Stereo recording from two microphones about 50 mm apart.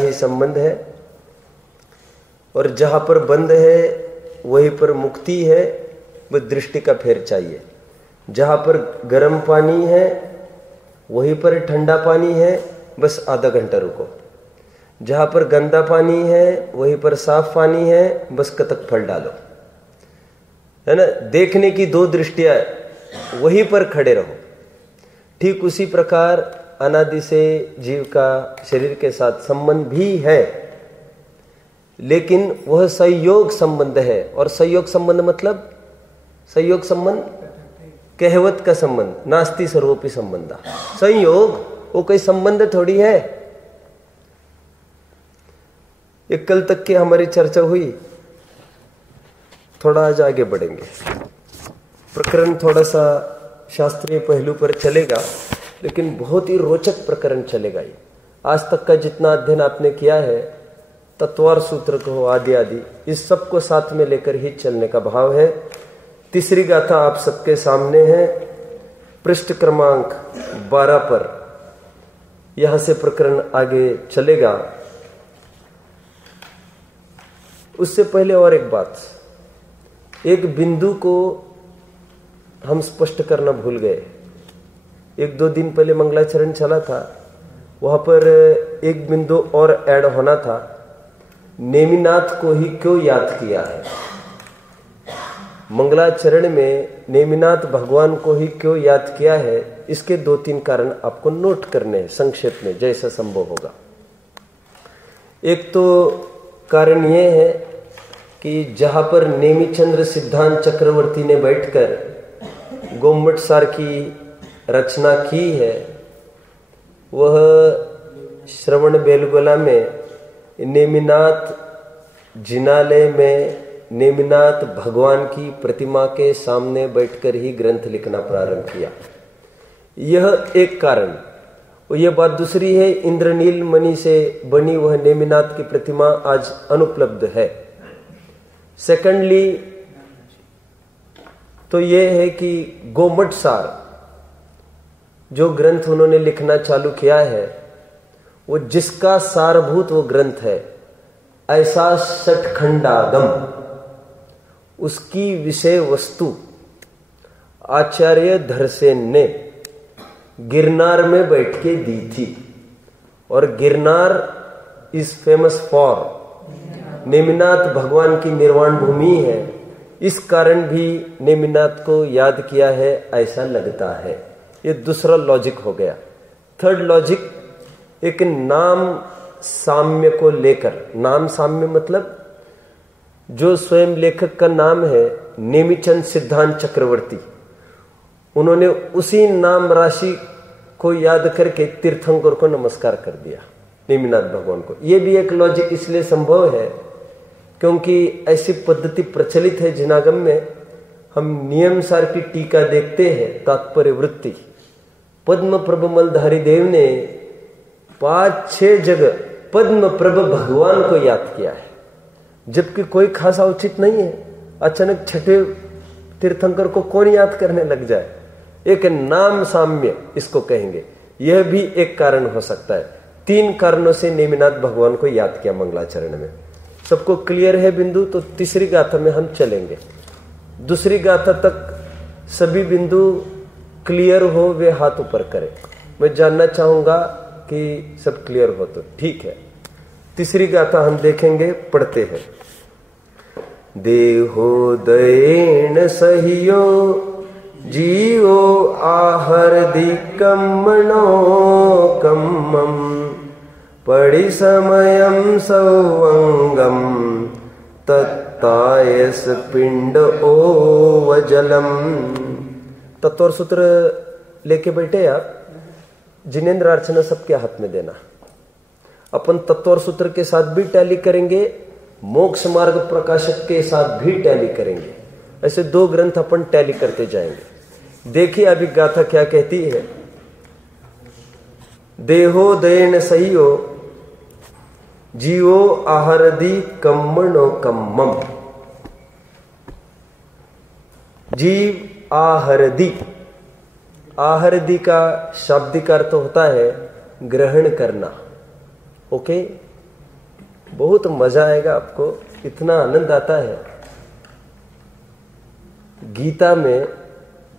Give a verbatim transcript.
ही संबंध है, और जहाँ पर बंध है वहीं पर मुक्ति है। वो दृष्टि का फेर चाहिए। जहाँ पर गर्म पानी है वहीं पर ठंडा पानी है, बस आधा घंटा रुको। जहाँ पर गंदा पानी है वहीं पर साफ पानी है, बस कतक फल डालो, है ना। देखने की दो दृष्टियां, वहीं पर खड़े रहो। ठीक उसी प्रकार अनादि से जीव का शरीर के साथ संबंध भी है, लेकिन वह संयोग संबंध है। और संयोग संबंध मतलब संयोग संबंध कहवत का संबंध, नास्ति सर्वोपि संबंध। संयोग वो कोई संबंध थोड़ी है। ये कल तक की हमारी चर्चा हुई, थोड़ा आज आगे बढ़ेंगे। प्रकरण थोड़ा सा शास्त्रीय पहलू पर चलेगा, लेकिन बहुत ही रोचक प्रकरण चलेगा। ये आज तक का जितना अध्ययन आपने किया है, तत्वार सूत्र को आदि आदि, इस सब को साथ में लेकर ही चलने का भाव है। तीसरी गाथा आप सबके सामने है, पृष्ठ क्रमांक बारह पर। यहां से प्रकरण आगे चलेगा। उससे पहले और एक बात, एक बिंदु को हम स्पष्ट करना भूल गए। एक दो दिन पहले मंगलाचरण चला था, वहां पर एक बिंदु और ऐड होना था। नेमिनाथ को ही क्यों याद किया है? मंगलाचरण में नेमिनाथ भगवान को ही क्यों याद किया है? इसके दो तीन कारण आपको नोट करने हैं संक्षेप में, जैसा संभव होगा। एक तो कारण यह है कि जहां पर नेमिचंद्र सिद्धांत चक्रवर्ती ने बैठकर गोमट सार की रचना की है, वह श्रवण बेलगोला में नेमिनाथ जिनालय में नेमिनाथ भगवान की प्रतिमा के सामने बैठकर ही ग्रंथ लिखना प्रारंभ किया। यह एक कारण। और यह बात दूसरी है, इंद्रनील मणि से बनी वह नेमिनाथ की प्रतिमा आज अनुपलब्ध है। सेकंडली तो यह है कि गोमट सार जो ग्रंथ उन्होंने लिखना चालू किया है, वो जिसका सारभूत वो ग्रंथ है, ऐसा षटखंडागम, उसकी विषय वस्तु आचार्य धरसेन ने गिरनार में बैठ के दी थी। और Girnar is famous for Neminath भगवान की निर्वाण भूमि है, इस कारण भी नेमिनाथ को याद किया है ऐसा लगता है। ये दूसरा लॉजिक हो गया। थर्ड लॉजिक, एक नाम साम्य को लेकर, नाम साम्य मतलब जो स्वयं लेखक का नाम है नेमिचंद सिद्धांत चक्रवर्ती, उन्होंने उसी नाम राशि को याद करके तीर्थंकर को नमस्कार कर दिया, नेमिनाथ भगवान को। यह भी एक लॉजिक इसलिए संभव है क्योंकि ऐसी पद्धति प्रचलित है जिनागम में। हम नियम सार की टीका देखते हैं, तात्पर्य वृत्ति, पद्म प्रभ मलधारी देव ने पांच छह जगह पद्म प्रभ भगवान को याद किया है, जबकि कोई खासा उचित नहीं है। अचानक छठे तीर्थंकर को कौन याद करने लग जाए? एक नाम साम्य इसको कहेंगे, यह भी एक कारण हो सकता है। तीन कारणों से नेमिनाथ भगवान को याद किया मंगलाचरण में। सबको क्लियर है बिंदु? तो तीसरी गाथा में हम चलेंगे। दूसरी गाथा तक सभी बिंदु क्लियर हो वे हाथ ऊपर करें। मैं जानना चाहूंगा कि सब क्लियर हो तो ठीक है। तीसरी गाथा हम देखेंगे, पढ़ते हैं। देहो दयेन सहियो जीवो आहर्दि कम्मनो कम्मम परिसमयं सौवंगम तत्तायस पिंड ओवजलम। तत्वर सूत्र लेके बैठे आप, जिनेंद्र अर्चना सबके हाथ में देना। अपन तत्वर सूत्र के साथ भी टैली करेंगे, मोक्ष मार्ग प्रकाशक के साथ भी टैली करेंगे। ऐसे दो ग्रंथ अपन टैली करते जाएंगे। देखिए अभी गाथा क्या कहती है। देहो दयेन सहियो जीवो आहरदि कम्मनो कम्मम। जीव आहरदि, आहरदि का शाब्दिक अर्थ होता है ग्रहण करना। ओके, बहुत मजा आएगा आपको, इतना आनंद आता है। गीता में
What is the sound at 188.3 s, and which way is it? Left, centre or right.
A man's voice, right.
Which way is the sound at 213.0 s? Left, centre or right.
Right.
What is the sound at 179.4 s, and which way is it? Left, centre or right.
A man's voice, right.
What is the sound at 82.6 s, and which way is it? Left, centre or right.
A man's voice, right.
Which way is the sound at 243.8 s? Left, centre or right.
Right.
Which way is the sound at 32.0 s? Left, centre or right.
Centre.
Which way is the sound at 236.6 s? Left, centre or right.
Right.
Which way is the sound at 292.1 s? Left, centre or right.
Right.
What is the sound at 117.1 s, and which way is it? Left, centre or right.
A man's voice, right.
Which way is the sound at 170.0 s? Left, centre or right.
Right.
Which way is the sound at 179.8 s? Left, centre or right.
Right.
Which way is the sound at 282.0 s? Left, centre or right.
Right.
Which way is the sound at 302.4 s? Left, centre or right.
Right.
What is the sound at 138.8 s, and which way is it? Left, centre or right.
A man's voice, right.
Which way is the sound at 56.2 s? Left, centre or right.
Right.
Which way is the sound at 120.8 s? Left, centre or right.
Right.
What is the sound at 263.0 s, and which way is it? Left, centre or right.
Speech, right.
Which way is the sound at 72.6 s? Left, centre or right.
Right.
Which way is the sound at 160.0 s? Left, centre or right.
Right.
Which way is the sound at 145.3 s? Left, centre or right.
Right.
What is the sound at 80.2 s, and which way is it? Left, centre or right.
Speech, right.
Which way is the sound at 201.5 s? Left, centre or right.
Right.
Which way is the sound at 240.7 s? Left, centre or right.
Right.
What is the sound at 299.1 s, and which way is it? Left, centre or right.
Speech, right.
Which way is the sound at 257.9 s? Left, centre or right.
Right.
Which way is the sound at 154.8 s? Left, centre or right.
Right.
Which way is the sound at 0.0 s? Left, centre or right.
Centre.